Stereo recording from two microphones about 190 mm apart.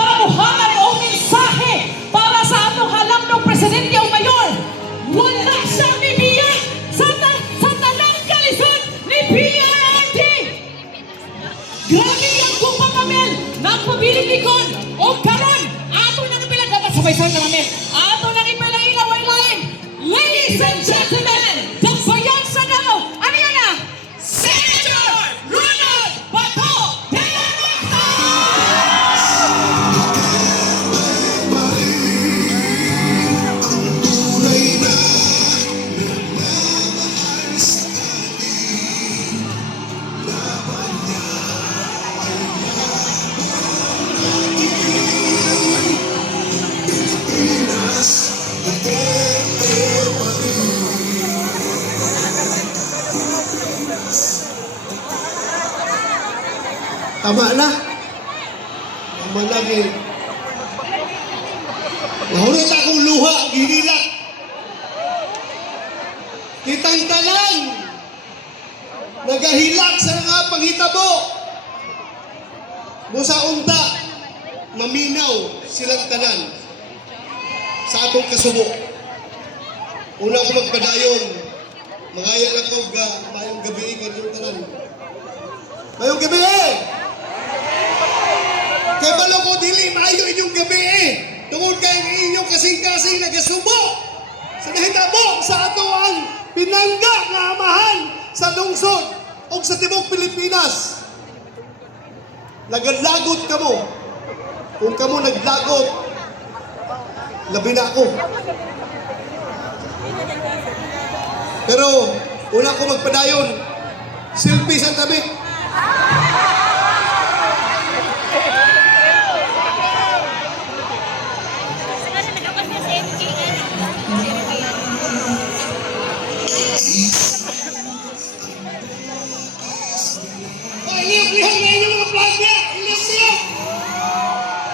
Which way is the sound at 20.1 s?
30° left (ahead or behind).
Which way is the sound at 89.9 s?
50° right (ahead or behind).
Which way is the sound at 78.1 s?
70° right (ahead or behind).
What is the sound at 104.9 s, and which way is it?
A man's voice, 15° right (ahead or behind).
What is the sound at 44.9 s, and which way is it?
Music, 25° left (ahead or behind).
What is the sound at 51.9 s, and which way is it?
Music, 15° right (ahead or behind).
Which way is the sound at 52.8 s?
35° left (ahead or behind).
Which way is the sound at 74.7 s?
60° right (ahead or behind).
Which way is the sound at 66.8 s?
35° right (ahead or behind).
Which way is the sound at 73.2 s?
15° right (ahead or behind).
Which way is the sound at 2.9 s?
15° left (ahead or behind).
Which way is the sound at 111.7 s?
20° right (ahead or behind).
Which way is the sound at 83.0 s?
45° right (ahead or behind).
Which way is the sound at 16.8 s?
35° right (ahead or behind).